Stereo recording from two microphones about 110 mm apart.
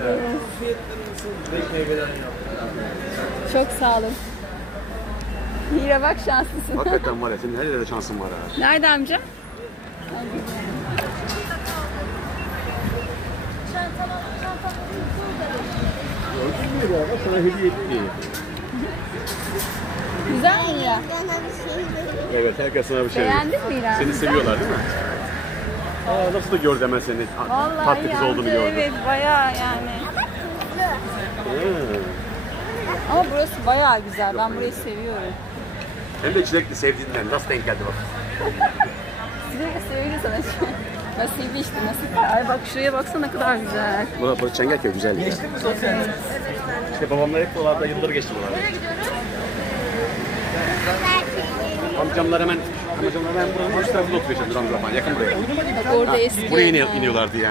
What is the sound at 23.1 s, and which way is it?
Speech, 5° left (ahead or behind).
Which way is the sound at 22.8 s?
20° left (ahead or behind).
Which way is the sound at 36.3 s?
30° left (ahead or behind).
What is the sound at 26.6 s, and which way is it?
Speech, 20° left (ahead or behind).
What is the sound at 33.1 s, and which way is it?
Speech, 40° left (ahead or behind).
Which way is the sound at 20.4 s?
45° left (ahead or behind).